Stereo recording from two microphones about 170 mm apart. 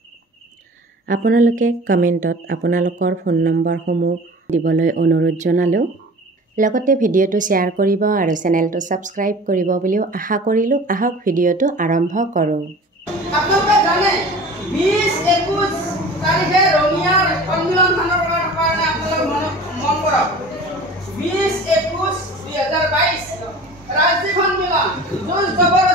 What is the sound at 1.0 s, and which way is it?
Speech, 50° right (ahead or behind).